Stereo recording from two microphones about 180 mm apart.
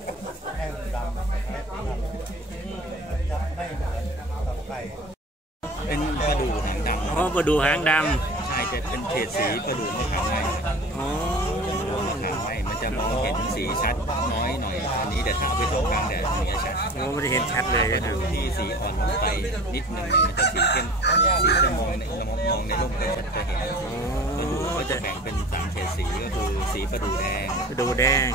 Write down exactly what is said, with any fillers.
แห้งดำเม็ดดำจะไม่เหมือนตับไก่เป็นปลาดูหางดำอ๋อปลาดูหางดำใช่จะเป็นเฉดสีปลาดูไม่ขาวในอ๋อไม่ขาวในมันจะมองเห็นสีชัดน้อยหน่อยอันนี้แต่ถ้าเอาไปตกกลางแดดมันจะชัดโอ้ไม่ได้เห็นชัดเลยนะที่สีอ่อนลงไปนิดนึงมันจะสีเข้มสีจะมองในมองมองในร่มเป็นจะเห็นปลาดูก็จะแบ่งเป็นสามเฉดสีก็คือสีปลาดูแดงปลาดูแดง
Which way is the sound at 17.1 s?
15° left (ahead or behind).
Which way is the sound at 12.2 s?
55° left (ahead or behind).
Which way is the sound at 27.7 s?
15° left (ahead or behind).